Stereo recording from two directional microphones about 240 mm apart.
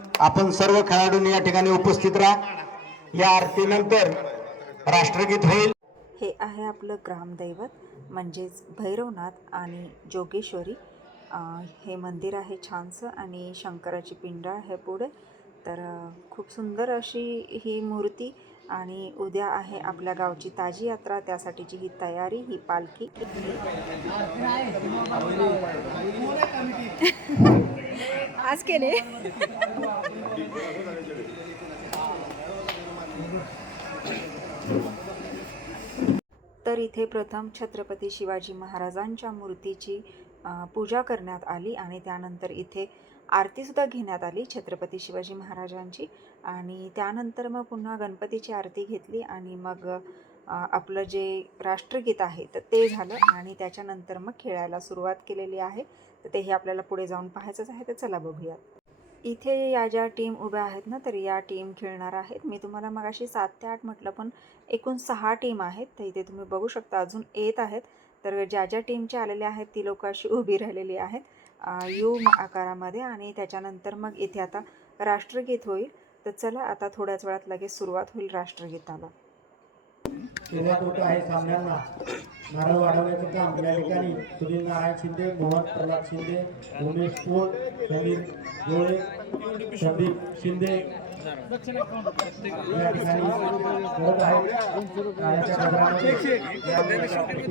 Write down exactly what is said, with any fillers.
आपण सर्व खेळाडूंनी या ठिकाणी उपस्थित राहा। या आरतीनंतर राष्ट्रगीत होईल। हे आहे आपलं ग्रामदैवत म्हणजेच भैरवनाथ आणि जोगेश्वरी। हे मंदिर आहे छानसं आणि शंकराची पिंड आहे पुढे। तर खूप सुंदर अशी ही मूर्ती आणि उद्या आहे आपल्या गावची ताजी यात्रा, त्यासाठीची ही तयारी, ही पालखी। आज केले तर इथे प्रथम छत्रपती शिवाजी महाराजांच्या मूर्तीची पूजा करण्यात आली आणि त्यानंतर इथे आरतीसुद्धा घेण्यात आली छत्रपती शिवाजी महाराजांची। आणि त्यानंतर मग पुन्हा गणपतीची आरती घेतली आणि मग आपलं जे राष्ट्रगीत आहे तर ते झालं आणि त्याच्यानंतर मग खेळायला सुरुवात केलेली आहे। तर तेही आपल्याला पुढे जाऊन पाहायचंच आहे, तर चला बघूयात। इथे या ज्या टीम उभ्या आहेत ना, तर या टीम खेळणार आहेत। मी तुम्हाला मगाशी सात ते आठ म्हटलं, पण एकूण सहा टीम आहेत। तर इथे तुम्ही बघू शकता अजून येत आहेत। तर ज्या ज्या टीमचे आलेले आहेत ती लोक अशी उभी राहिलेली आहेत यू आकारामध्ये आणि त्याच्यानंतर मग इथे आता राष्ट्रगीत होईल। तर चला आता थोड्याच वेळात लगेच सुरुवात होईल राष्ट्रगीताला। सुरुवात होत आहे सामन्यांना। नारळ वाढवण्याचं काम या ठिकाणी सुनील नारायण शिंदे, मोहन प्रल्हाद शिंदे, उमेश पोळ, समीर गोळे, संदीप शिंदे या ठिकाणी होत आहे।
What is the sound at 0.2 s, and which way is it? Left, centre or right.
A man's voice, centre.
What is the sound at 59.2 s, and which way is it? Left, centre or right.
Speech, centre.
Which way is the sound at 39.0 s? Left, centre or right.
Centre.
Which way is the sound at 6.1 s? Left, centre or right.
Centre.